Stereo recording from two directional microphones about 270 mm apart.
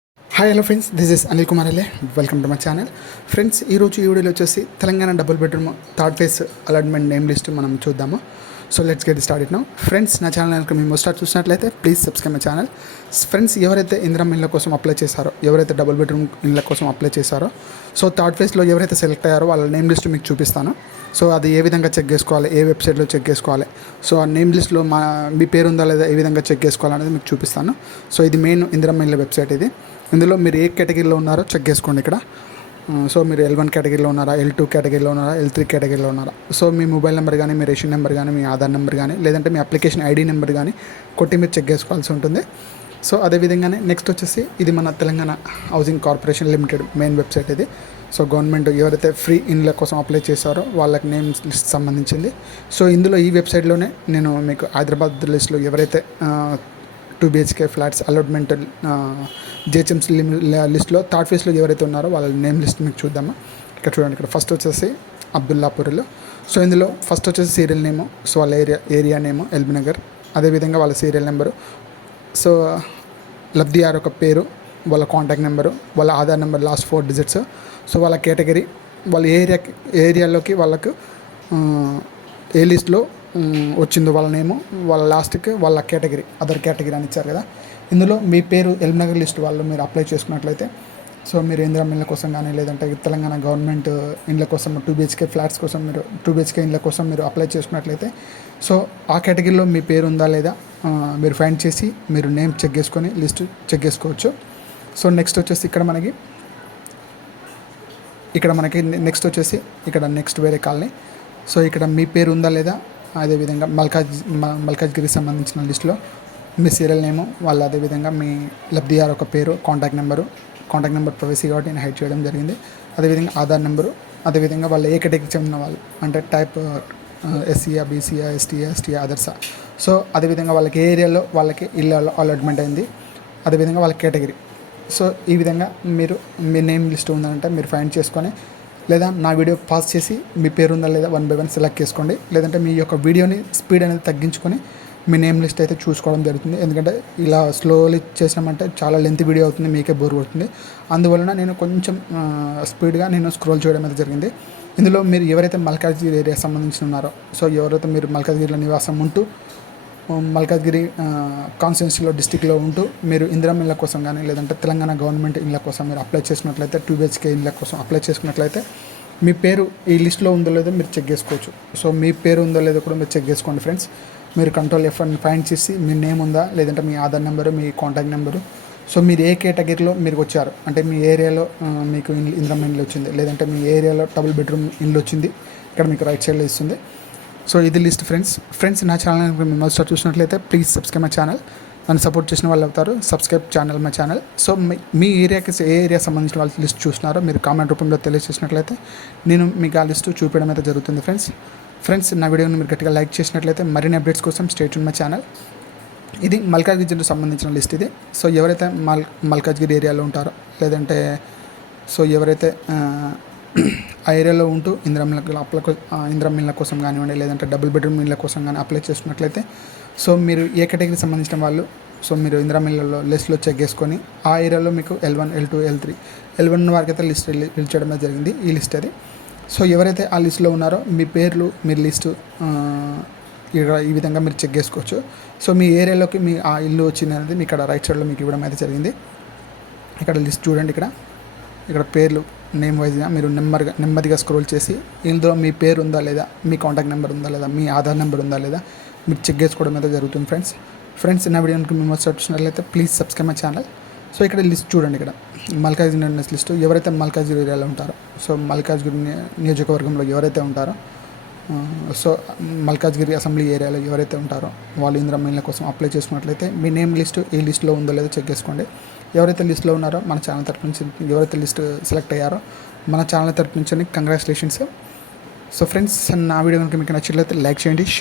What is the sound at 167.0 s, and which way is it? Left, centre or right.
Speech, left.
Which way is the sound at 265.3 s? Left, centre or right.
Left.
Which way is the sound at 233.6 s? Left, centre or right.
Left.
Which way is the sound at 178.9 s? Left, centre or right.
Left.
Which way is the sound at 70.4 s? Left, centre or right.
Left.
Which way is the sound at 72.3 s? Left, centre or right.
Left.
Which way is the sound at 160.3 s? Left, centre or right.
Left.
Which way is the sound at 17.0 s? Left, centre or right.
Left.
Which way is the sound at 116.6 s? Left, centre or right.
Left.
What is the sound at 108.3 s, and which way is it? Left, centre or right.
Speech, left.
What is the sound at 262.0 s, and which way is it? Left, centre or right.
Speech, left.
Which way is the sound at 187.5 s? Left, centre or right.
Left.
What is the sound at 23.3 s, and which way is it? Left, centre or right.
Speech, left.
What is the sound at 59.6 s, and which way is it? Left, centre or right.
Speech, left.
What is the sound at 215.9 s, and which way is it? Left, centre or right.
Speech, left.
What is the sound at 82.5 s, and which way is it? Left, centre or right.
Speech, left.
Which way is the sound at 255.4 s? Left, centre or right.
Left.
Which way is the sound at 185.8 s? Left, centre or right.
Left.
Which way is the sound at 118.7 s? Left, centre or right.
Left.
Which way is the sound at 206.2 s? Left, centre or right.
Left.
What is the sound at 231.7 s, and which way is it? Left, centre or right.
A man's voice, left.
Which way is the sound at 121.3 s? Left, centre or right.
Left.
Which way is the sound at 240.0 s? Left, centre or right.
Left.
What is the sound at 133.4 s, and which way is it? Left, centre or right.
Speech, left.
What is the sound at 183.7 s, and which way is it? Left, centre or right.
Speech, left.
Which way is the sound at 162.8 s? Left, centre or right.
Left.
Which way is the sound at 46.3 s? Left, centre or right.
Left.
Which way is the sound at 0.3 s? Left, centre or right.
Left.